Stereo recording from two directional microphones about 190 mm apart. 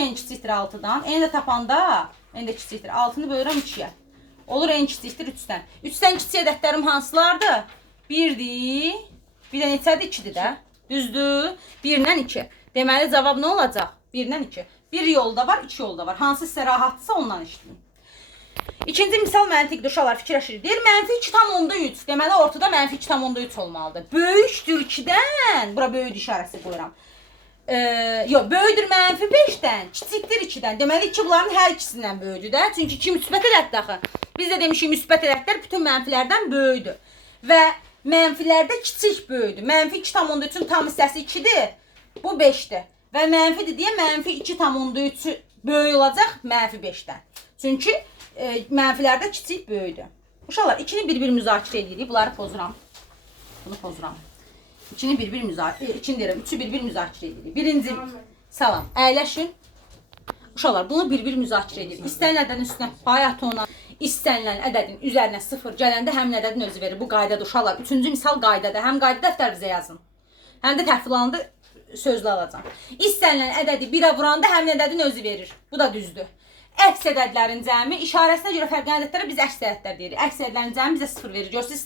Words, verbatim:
En kiçikdir altıdan. Eni də tapanda, eni də kiçikdir. altını bölürəm ikiyə. Olur en kiçikdir üçdən. üçdən kiçik ədədlərim hansılardır? birdir. Bir də neçədir? ikidir də. Düzdür? birdən iki. Deməli cavab nə olacaq? birdən iki. Bir yolda var, iki yolda var. Hansı sizə rahatsa ondan işləyin. İkinci misal məntiqdir uşaqlar, fikirləşirik. Deyir mənfi iki tam onda üç. Deməli ortada mənfi iki tam onda üç olmalıdır. Böyükdür ikidən. Bura böyük işarəsi qoyuram. Ee, yox, böyükdür mənfi beşdən, kiçikdir ikidən. Deməli iki bunların hər ikisindən böyükdür də. Çünki iki müsbət ədəddir axı. Biz də demişik müsbət ədədlər bütün mənfilərdən böyükdür. Və mənfilərdə kiçik böyükdür. Mənfi iki tam onda üçün tam hissəsi ikidir. Bu beşdir. Və mənfidir deyə mənfi iki tam onda üç böyük olacaq mənfi beşdən. Çünki e, mənfilərdə kiçik böyükdür. Uşaqlar ikini bir-bir müzakirə edirik. Bunları pozuram. Bunu pozuram. İkini bir-bir müzakirə, ikini deyirəm, üçü bir-bir müzakirə edirik. Birinci, salam, əyləşin. Uşaqlar, bunu bir-bir müzakirə edirik. İstənilən ədədin üstünə pay atona, istənilən ədədin üzərinə sıfır gələndə həmin ədədin özü verir. Bu qaydada uşaqlar. Üçüncü misal qaydada. Həm qayda dəftərinizə yazın. Həm də təfsilatlı sözlü alacağım. İstənilən ədədi birə vuranda həmin ədədin özü verir. Bu da düzdür. Əks ədədlərin cəmi işarəsinə görə fərqli ədədlərə biz əks ədədlər deyirik. Əks ədədlərin cəmi bizə sıfır verir. Görürsünüz?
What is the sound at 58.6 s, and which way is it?
A woman's voice, 20° left (ahead or behind).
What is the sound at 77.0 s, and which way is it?
A woman's voice, 20° left (ahead or behind).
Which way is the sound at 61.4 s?
20° left (ahead or behind).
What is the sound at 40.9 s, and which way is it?
A woman's voice, 15° left (ahead or behind).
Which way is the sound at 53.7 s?
15° left (ahead or behind).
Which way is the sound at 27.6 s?
15° left (ahead or behind).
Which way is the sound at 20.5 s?
15° left (ahead or behind).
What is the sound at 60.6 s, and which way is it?
A woman's voice, 20° left (ahead or behind).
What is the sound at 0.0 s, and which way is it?
A woman's voice, 15° left (ahead or behind).